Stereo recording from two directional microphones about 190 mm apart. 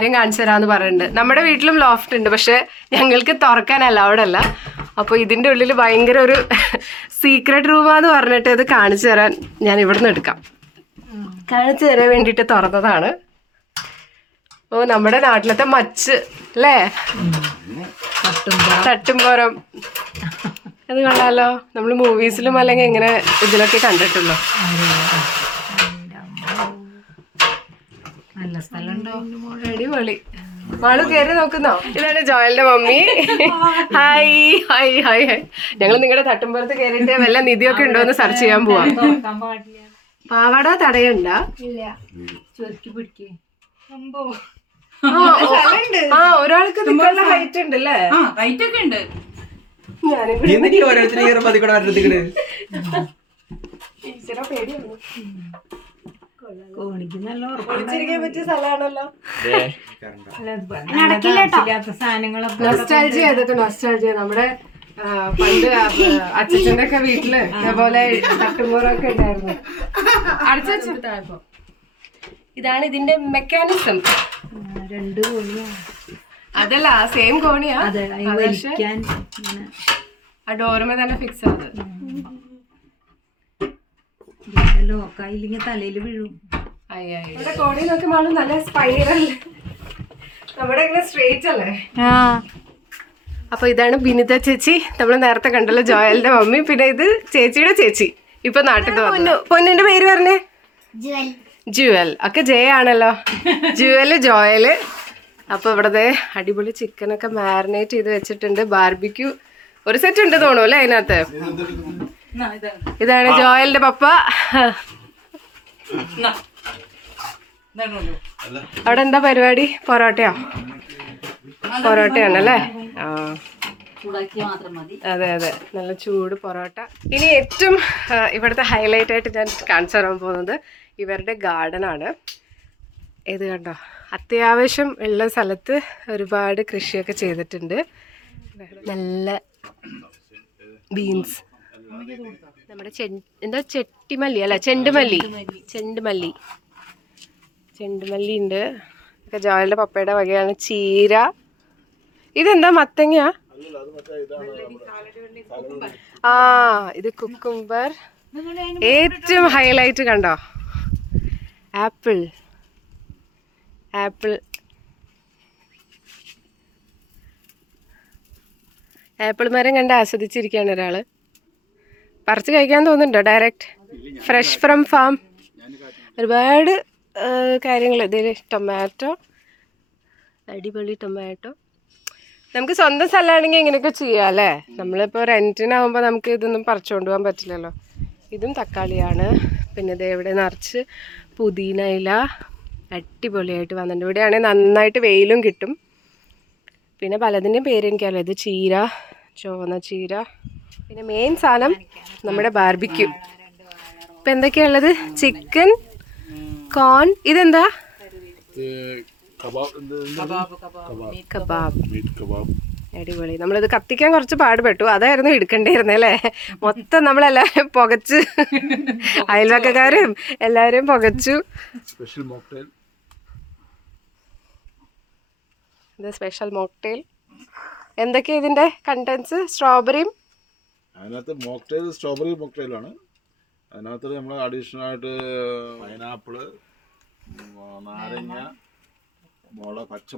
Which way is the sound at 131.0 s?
Centre (ahead or behind).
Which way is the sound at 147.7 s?
Centre (ahead or behind).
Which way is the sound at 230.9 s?
30° left (ahead or behind).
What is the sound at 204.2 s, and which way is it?
A woman's voice, 10° left (ahead or behind).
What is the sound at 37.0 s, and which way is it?
Speech, 10° right (ahead or behind).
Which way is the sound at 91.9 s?
5° left (ahead or behind).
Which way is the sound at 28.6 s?
25° right (ahead or behind).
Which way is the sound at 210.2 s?
35° right (ahead or behind).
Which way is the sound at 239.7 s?
35° right (ahead or behind).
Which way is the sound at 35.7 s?
20° right (ahead or behind).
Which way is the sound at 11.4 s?
30° left (ahead or behind).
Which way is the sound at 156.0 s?
10° right (ahead or behind).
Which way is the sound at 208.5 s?
50° right (ahead or behind).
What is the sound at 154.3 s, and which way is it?
A man's voice, 40° left (ahead or behind).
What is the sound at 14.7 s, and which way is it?
Speech, 10° right (ahead or behind).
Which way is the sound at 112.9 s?
15° right (ahead or behind).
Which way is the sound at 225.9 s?
Centre (ahead or behind).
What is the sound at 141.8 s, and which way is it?
Speech, 60° right (ahead or behind).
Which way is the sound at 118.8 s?
Centre (ahead or behind).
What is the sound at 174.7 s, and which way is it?
Speech, 10° right (ahead or behind).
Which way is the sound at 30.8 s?
Centre (ahead or behind).